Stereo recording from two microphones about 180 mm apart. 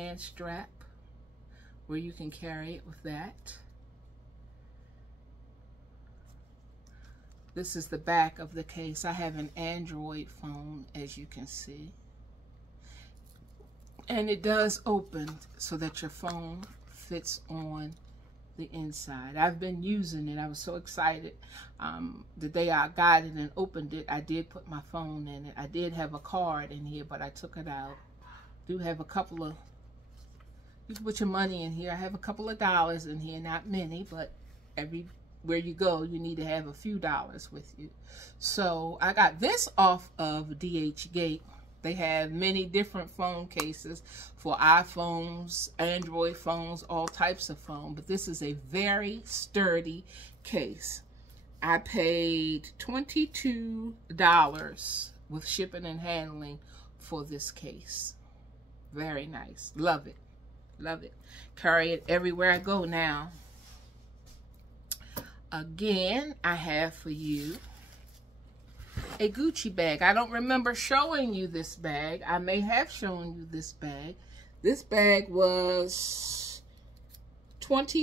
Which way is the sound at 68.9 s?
Centre (ahead or behind).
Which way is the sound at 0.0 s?
5° right (ahead or behind).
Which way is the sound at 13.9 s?
15° right (ahead or behind).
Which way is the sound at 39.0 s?
15° right (ahead or behind).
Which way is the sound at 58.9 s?
10° right (ahead or behind).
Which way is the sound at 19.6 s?
20° right (ahead or behind).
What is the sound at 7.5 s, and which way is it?
Speech, 10° right (ahead or behind).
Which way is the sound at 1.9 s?
10° right (ahead or behind).